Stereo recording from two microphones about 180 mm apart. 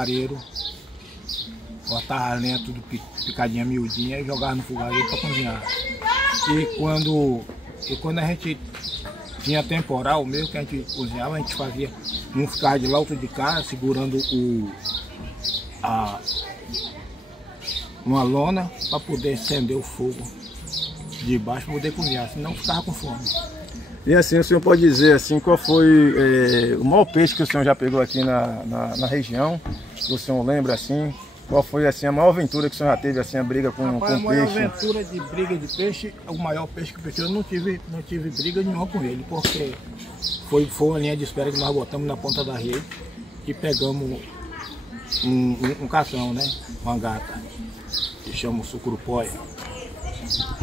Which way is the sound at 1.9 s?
Centre (ahead or behind).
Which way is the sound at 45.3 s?
Centre (ahead or behind).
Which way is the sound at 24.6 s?
Centre (ahead or behind).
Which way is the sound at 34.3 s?
5° left (ahead or behind).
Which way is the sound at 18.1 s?
Centre (ahead or behind).